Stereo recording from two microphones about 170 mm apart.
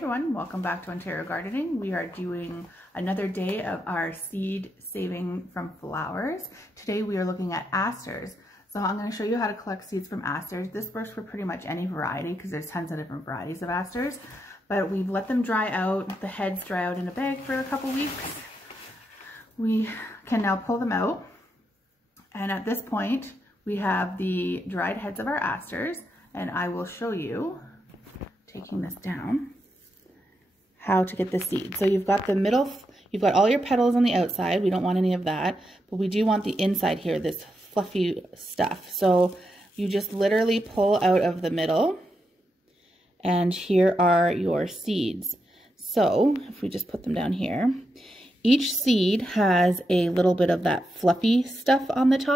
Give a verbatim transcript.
Everyone, welcome back to Ontario Gardening. We are doing another day of our seed saving from flowers. Today we are looking at asters. So I'm going to show you how to collect seeds from asters. This works for pretty much any variety because there's tons of different varieties of asters. But we've let them dry out, the heads dry out in a bag for a couple weeks. We can now pull them out. And at this point we have the dried heads of our asters, and I will show you, taking this down, how to get the seed. So you've got the middle, you've got all your petals on the outside. We don't want any of that, but we do want the inside here, this fluffy stuff. So you just literally pull out of the middle, and here are your seeds. So if we just put them down here, each seed has a little bit of that fluffy stuff on the top.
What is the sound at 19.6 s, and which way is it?
Speech, 15° left (ahead or behind).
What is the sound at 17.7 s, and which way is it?
Speech, 10° left (ahead or behind).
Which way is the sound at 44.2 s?
Centre (ahead or behind).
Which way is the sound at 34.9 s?
Centre (ahead or behind).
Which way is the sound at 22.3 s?
15° left (ahead or behind).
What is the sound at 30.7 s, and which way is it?
Speech, 15° left (ahead or behind).